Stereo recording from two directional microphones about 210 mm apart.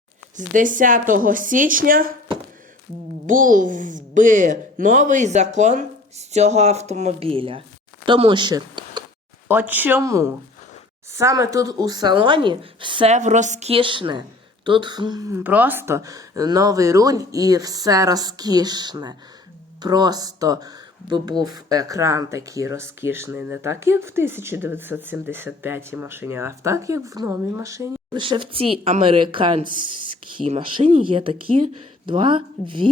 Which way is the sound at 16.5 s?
15° right (ahead or behind).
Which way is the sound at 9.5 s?
10° right (ahead or behind).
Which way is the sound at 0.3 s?
40° right (ahead or behind).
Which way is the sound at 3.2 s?
40° right (ahead or behind).